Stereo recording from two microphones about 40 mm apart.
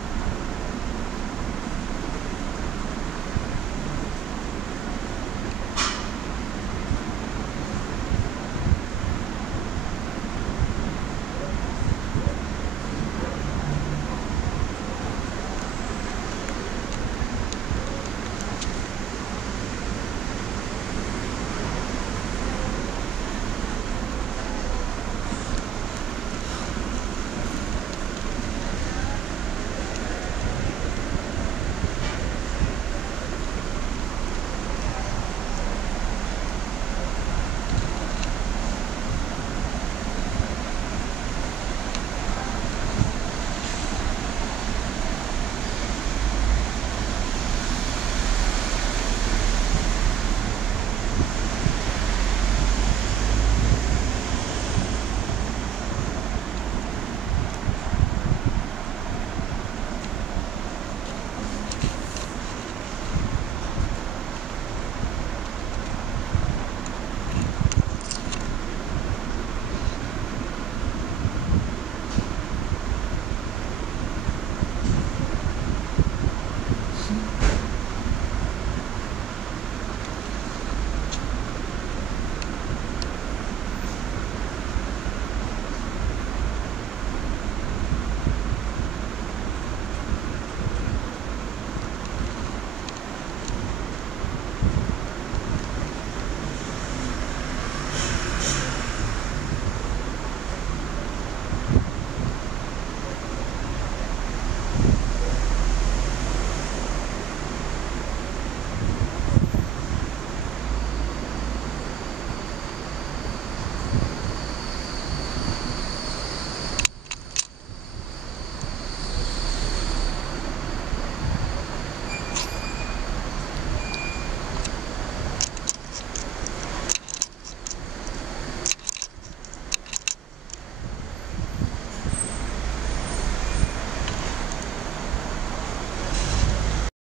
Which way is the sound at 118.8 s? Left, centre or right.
Centre.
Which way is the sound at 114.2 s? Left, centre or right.
Centre.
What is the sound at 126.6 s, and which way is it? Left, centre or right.
Vehicle, centre.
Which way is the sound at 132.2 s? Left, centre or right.
Centre.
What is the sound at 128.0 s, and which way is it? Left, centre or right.
Vehicle, centre.